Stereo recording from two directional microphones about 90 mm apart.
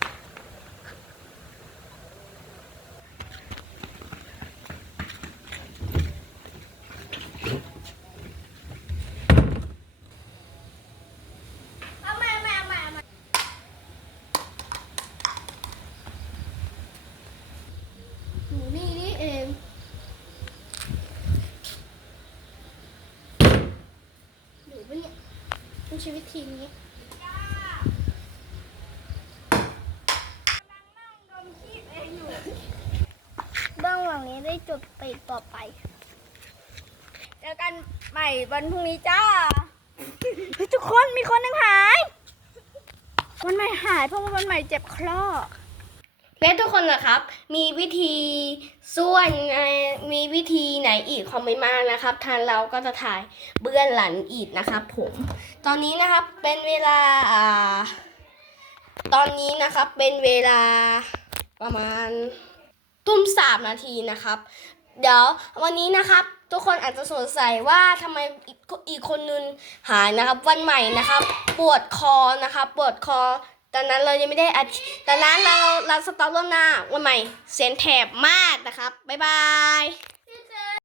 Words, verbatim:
ชีวิตทีนี้บ้างหลังนี้ได้จบไปต่อไปเจอกันใหม่วันพรุ่งนี้จ้าทุกคนมีคนหนึ่งหายวันใหม่หายเพราะว่าวันใหม่เจ็บคอและทุกคนนะครับมีวิธีส่วนมีวิธีไหนอีกคอมเมนต์มานะครับทางเราก็จะถ่ายเบื้องหลังอีกนะครับผมตอนนี้นะครับเป็นเวลาอ่าตอนนี้นะครับเป็นเวลาประมาณทุ่มสามนาทีนะครับเดี๋ยววันนี้นะครับทุกคนอาจจะสงสัยว่าทำไมอีก, อีกคนนึงหายนะครับวันใหม่นะครับปวดคอนะครับปวดคอตอนนั้นเรายังไม่ได้อัดตอนนั้นเราเราสต็อกล่วงหน้าวันใหม่เสียงแถบมากนะครับบ๊ายบาย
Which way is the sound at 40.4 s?
Centre (ahead or behind).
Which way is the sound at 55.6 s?
65° left (ahead or behind).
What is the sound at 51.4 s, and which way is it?
A woman's voice, 30° left (ahead or behind).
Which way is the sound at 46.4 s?
80° left.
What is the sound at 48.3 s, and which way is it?
A child's voice, 45° left (ahead or behind).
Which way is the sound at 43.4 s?
15° left (ahead or behind).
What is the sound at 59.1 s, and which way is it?
A woman's voice, 85° left.